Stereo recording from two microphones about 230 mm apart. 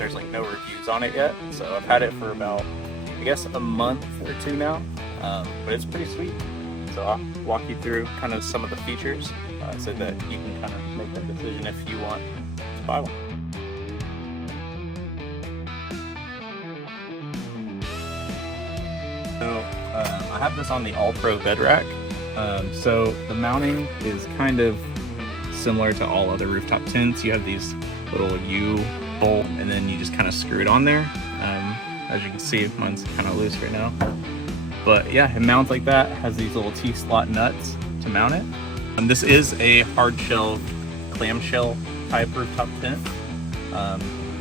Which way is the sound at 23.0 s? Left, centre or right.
Centre.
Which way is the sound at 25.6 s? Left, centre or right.
Right.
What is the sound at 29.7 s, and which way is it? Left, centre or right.
Speech, right.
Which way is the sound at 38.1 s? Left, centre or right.
Right.